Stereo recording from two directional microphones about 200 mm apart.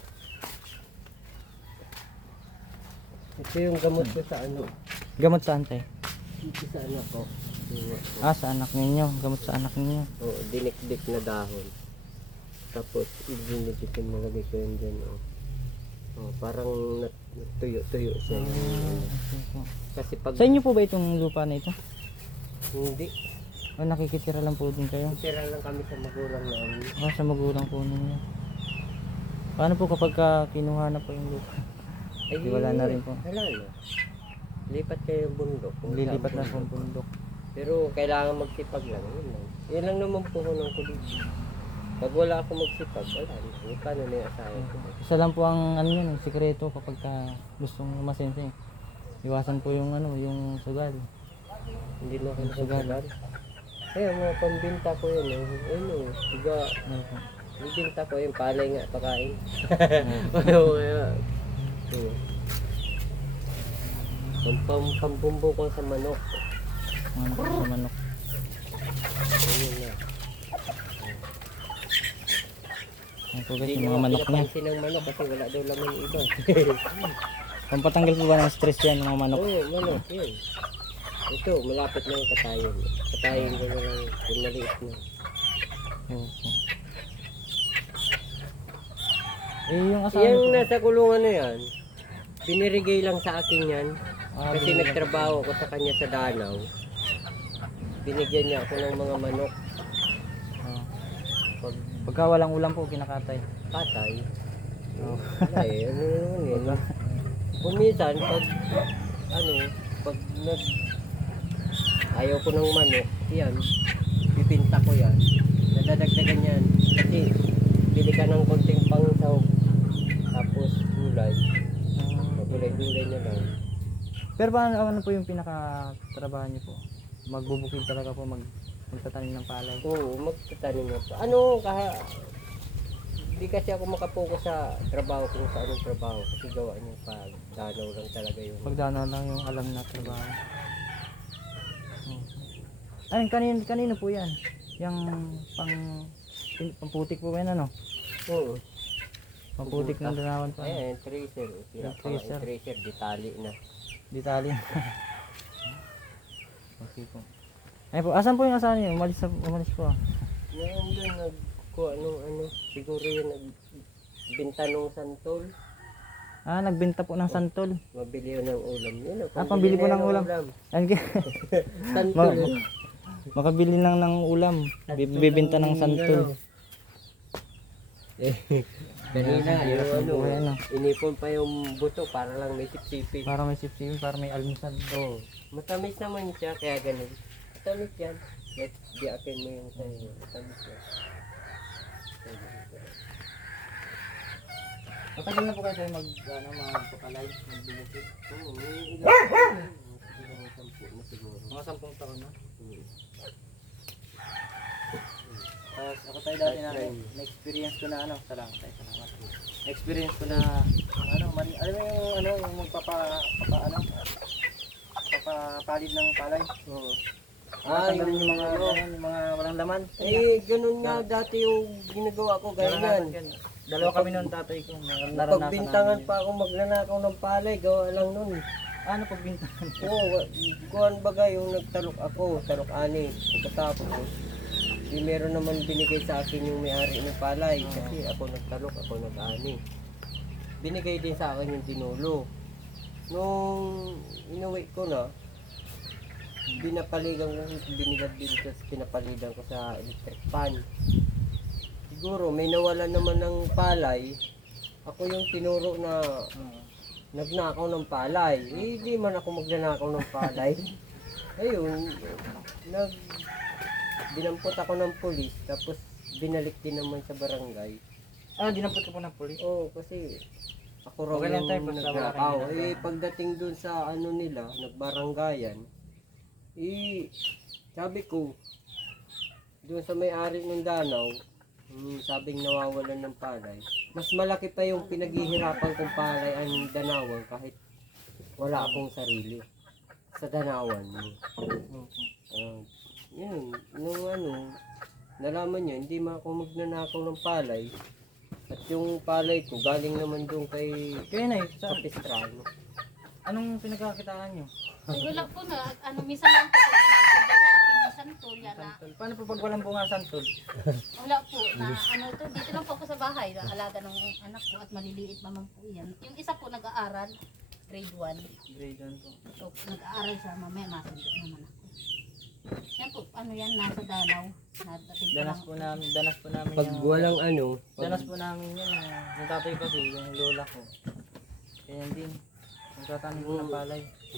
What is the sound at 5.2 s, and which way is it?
Speech, 15° right (ahead or behind).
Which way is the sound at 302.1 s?
10° right (ahead or behind).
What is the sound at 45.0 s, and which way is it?
Speech, 25° left (ahead or behind).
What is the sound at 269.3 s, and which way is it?
Speech, 15° right (ahead or behind).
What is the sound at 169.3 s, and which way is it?
Speech, 15° left (ahead or behind).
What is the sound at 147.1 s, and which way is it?
Speech, 10° left (ahead or behind).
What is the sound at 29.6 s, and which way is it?
Speech, 20° left (ahead or behind).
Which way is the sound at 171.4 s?
15° right (ahead or behind).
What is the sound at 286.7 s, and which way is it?
Speech, 20° right (ahead or behind).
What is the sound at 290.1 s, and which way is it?
Speech, 15° right (ahead or behind).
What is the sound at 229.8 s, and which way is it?
Speech, 15° right (ahead or behind).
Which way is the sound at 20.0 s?
5° right (ahead or behind).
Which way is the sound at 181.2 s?
5° right (ahead or behind).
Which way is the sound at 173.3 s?
35° left (ahead or behind).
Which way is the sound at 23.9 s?
20° left (ahead or behind).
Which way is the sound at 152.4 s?
Centre (ahead or behind).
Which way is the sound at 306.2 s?
55° left (ahead or behind).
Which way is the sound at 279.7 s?
20° right (ahead or behind).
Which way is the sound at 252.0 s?
15° right (ahead or behind).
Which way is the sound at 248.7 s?
15° right (ahead or behind).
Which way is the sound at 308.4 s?
Centre (ahead or behind).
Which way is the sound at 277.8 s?
15° right (ahead or behind).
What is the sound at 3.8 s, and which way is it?
Speech, 45° left (ahead or behind).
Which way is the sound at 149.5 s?
Centre (ahead or behind).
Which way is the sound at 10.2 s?
Centre (ahead or behind).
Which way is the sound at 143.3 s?
15° left (ahead or behind).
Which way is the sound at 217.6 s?
10° right (ahead or behind).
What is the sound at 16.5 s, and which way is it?
Speech, 10° right (ahead or behind).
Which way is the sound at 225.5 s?
15° right (ahead or behind).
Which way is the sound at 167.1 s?
5° left (ahead or behind).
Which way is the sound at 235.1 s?
10° right (ahead or behind).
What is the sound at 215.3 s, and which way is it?
A man's voice, centre (ahead or behind).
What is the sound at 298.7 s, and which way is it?
Speech, 15° right (ahead or behind).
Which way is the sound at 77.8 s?
35° left (ahead or behind).